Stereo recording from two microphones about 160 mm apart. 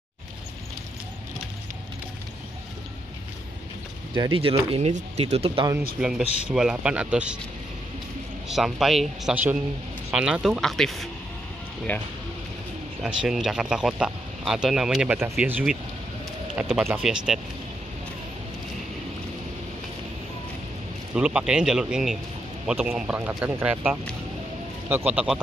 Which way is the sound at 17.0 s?
Centre (ahead or behind).